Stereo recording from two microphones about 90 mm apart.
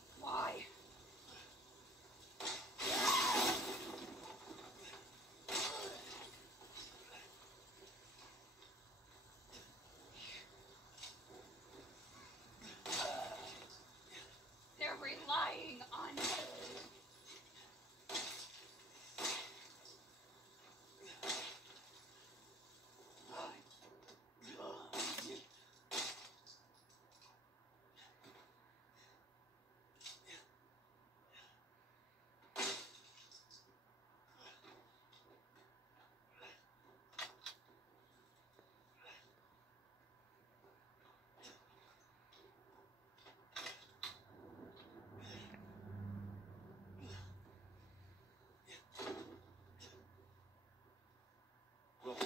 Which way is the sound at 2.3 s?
5° left (ahead or behind).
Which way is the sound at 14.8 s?
10° left (ahead or behind).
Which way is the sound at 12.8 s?
5° left (ahead or behind).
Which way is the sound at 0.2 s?
35° left (ahead or behind).